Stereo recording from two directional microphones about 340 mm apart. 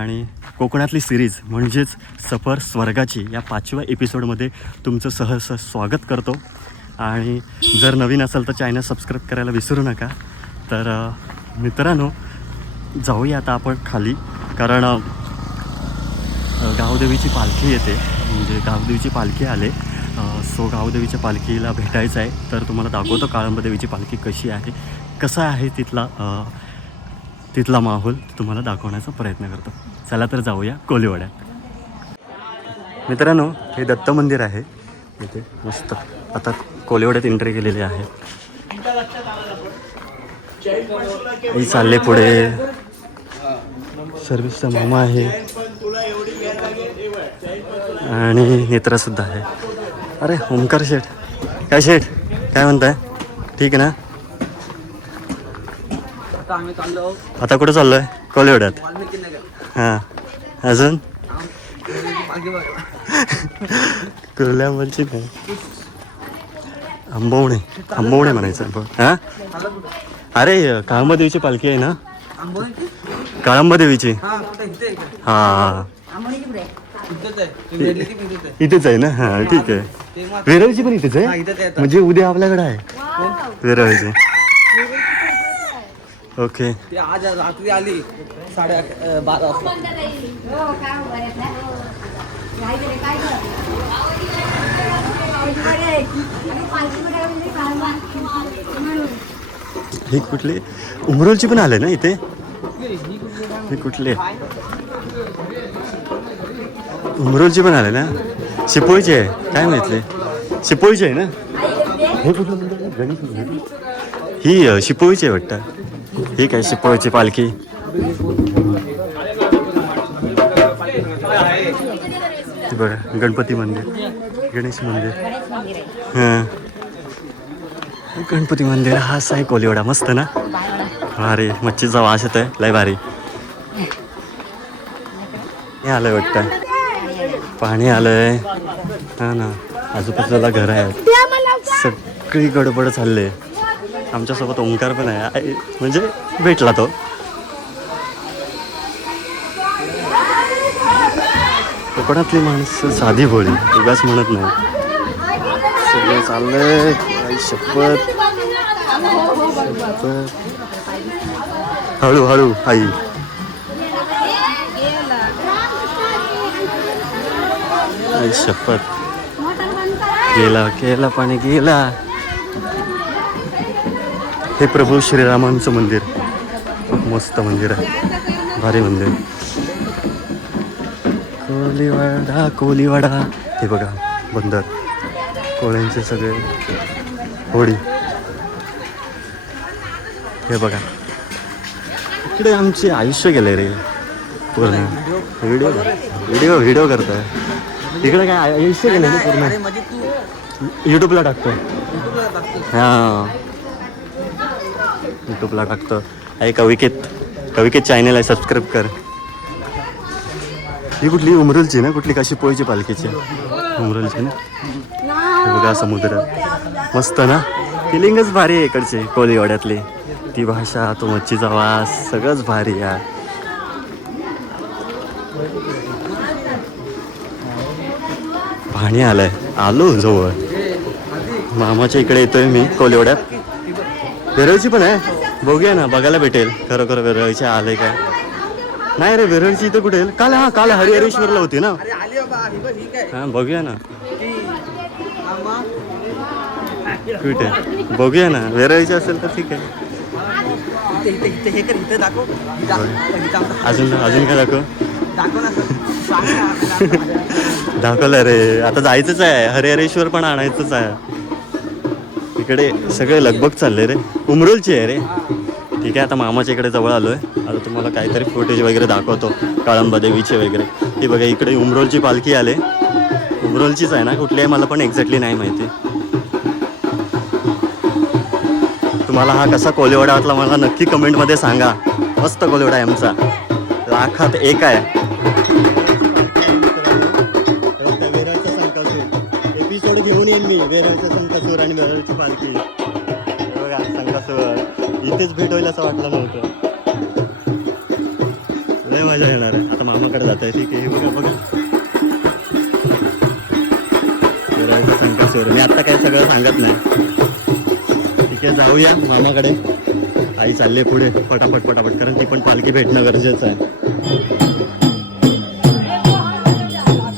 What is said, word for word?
आणि कोकणातली सिरीज म्हणजेच सफर स्वर्गाची या पाचव्या एपिसोडमध्ये तुमचं सहर्ष स्वागत करतो. आणि जर नवीन असाल तर चॅनल सबस्क्राईब करायला विसरू नका. तर मित्रांनो, जाऊया आता आपण खाली, कारण गावदेवीची पालखी येते, म्हणजे गावदेवीची पालखी आले. सो गावदेवीच्या पालखीला भेटायचं आहे. तर तुम्हाला दाखवतो काळंबदेवीची पालखी कशी आहे, कसा आहे तिथला तिथला माहोल तुम्हाला दाखवण्याचा प्रयत्न करतो. चला तर जाऊया कोलीवाड्यात. मित्रांनो, हे दत्त मंदिर आहे इथे मस्त. आता कोलीवाड्यात एंट्री केलेली आहे. ही चालले पुढे सर्विसचा मामा आहे आणि नेत्रासुद्धा आहे. अरे ओमकार शेठ, काय शेठ काय म्हणताय? ठीक आहे ना? आता कुठं चाललो आहे? कोलीवाड्यात. हां, अजून कुर्ल्यावरची नाही, आंबवणे आंबवणे म्हणायचं. हां, अरे काळंबदेवीची पालखी आहे ना, काळंबदेवीची. हां, इथेच आहे ना. हां ठीक आहे. वेरळची पण इथेच आहे, म्हणजे उद्या आपल्याकडे आहे वेरळची. ओके. आज रात्री आली साडे बारा वाजता. ही कुठली? उमरोलची पण आले ना इथे. ही कुठली? उमरोलची पण आले ना. चिपोळीची आहे काय माहितले? चिपोळीची आहे ना. हे कुठलं? गणेश. ही चिपोळीची आहे वाटतं. ही काय चिपोळीची पालखी. बघा, गणपती मंदिर, गणेश मंदिर. हां, गणपती मंदिर. हा आहे कोलीवाडा. मस्त ना. अरे मच्छीचा वास येत आहे, लय भारी. हे आलंय वाटतं, पाणी आलंय. हा ना, आजूबाजूला घर आहेत. सगळी गडबड चालले. आमच्यासोबत ओंकार पण आहे, म्हणजे भेटला तो. कोकणातली माणसं साधी भोळी, उगाच म्हणत नाही. सगळं चाललंय. शपथ हळूहळू आई. शपथ गेला केला पाणी गेला. हे प्रभू श्रीरामांचं मंदिर, मस्त मंदिर आहे, भारी मंदिर. कोलीवाडा कोलीवाडा हे बघा बंदर, कोळ्यांचे सगळे होडी. हे बघा इकडे आमचे आयुष्य गेले रे पूर्ण. व्हिडिओ व्हिडिओ व्हिडिओ करतोय इकडे, काय आयुष्य गेले रे पूर्ण. युट्यूबला टाकतोय, हां युट्यूबला टाकतो. आहे कविकेत, कविकेत चॅनल आहे, सबस्क्राईब कर. ही कुठली उमरलची ना, कुठली काशी पोळीची पालखीची उमरलची ना. हे बघा समुद्र मस्त ना, फिलिंगच भारी आहे इकडचे कोलीवाड्यातली. ती भाषा, तो मच्छीचा वास, सगळंच भारी यार. पाणी आलंय, आलो जवळ. मामाच्या इकडे येतोय मी कोलीवाड्यात. वेरळची पण आहे, बघूया ना, बघायला भेटेल खरोखर वेरळची आले काय. नाही रे वेरळची इथं कुठे काल, हा काल हरिहरेश्वरला होती ना. हा बघूया ना कुठे, बघूया ना वेरळची असेल तर ठीक आहे. अजून अजून काय दाखव, दाखवलं रे. आता जायचंच आहे, हरिहरेश्वर पण आणायचंच आहे. इकडे सगळे लगबग चालले रे. उमरोलची आहे रे. ठीक आहे, आता मामाच्या इकडे जवळ आलो आहे. आता तुम्हाला काहीतरी फुटेज वगैरे दाखवतो काळंबा देवीचे वगैरे. हे बघा इकडे उमरोलची पालखी आले. उमरोलचीच आहे ना, कुठली आहे मला पण एक्झॅक्टली नाही माहिती. तुम्हाला हा कसा कोलीवाडा वाटला मला नक्की कमेंटमध्ये सांगा. मस्त कोलीवाडा आहे आमचा, लाखात एक आहे. वेरळचा संकासूर एपिसोड घेऊन येईल मी, वेरळचा संकासूर आणि वेरळची पालखी. बघा संकासूर इथेच भेट होईल असं वाटलं नव्हतं. लय मजा येणार आहे. आता मामाकडे जात आहे. ठीक आहे, बघा बघा वेरळचा संकासूर. मी आता काय सगळं सांगत नाही. ठीक आहे, जाऊया मामाकडे. आई चालली आहे पुढे पटापट पटापट, कारण ती पण पालखी भेटणं गरजेचं आहे.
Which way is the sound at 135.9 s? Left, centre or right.
Centre.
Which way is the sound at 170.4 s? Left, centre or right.
Centre.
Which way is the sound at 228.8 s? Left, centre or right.
Centre.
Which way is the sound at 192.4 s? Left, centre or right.
Centre.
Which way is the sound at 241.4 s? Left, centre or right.
Centre.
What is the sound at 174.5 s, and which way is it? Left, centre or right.
Speech, centre.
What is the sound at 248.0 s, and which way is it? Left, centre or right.
Speech, centre.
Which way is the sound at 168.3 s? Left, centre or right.
Centre.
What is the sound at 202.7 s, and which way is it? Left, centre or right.
Speech, centre.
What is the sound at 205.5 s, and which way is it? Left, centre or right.
Speech, centre.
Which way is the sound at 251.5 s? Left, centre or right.
Left.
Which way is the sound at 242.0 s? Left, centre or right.
Left.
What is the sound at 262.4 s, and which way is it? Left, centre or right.
A man's voice, centre.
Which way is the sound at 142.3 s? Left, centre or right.
Centre.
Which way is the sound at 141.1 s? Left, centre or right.
Centre.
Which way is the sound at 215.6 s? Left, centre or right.
Centre.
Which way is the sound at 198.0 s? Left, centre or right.
Centre.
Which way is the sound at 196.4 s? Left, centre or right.
Centre.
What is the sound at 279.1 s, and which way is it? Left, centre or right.
A man's voice, centre.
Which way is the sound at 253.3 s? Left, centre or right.
Centre.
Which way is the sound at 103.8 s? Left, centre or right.
Centre.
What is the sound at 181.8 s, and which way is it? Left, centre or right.
Speech, centre.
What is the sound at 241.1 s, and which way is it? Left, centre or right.
Speech, left.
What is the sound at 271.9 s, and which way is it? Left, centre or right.
A man's voice, centre.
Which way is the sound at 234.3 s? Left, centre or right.
Centre.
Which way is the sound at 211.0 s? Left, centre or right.
Centre.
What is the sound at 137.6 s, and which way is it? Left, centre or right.
Speech, centre.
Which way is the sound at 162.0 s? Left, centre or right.
Centre.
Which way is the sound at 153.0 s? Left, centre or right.
Centre.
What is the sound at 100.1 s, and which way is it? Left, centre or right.
Speech, centre.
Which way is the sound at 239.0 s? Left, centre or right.
Centre.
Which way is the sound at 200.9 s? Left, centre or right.
Centre.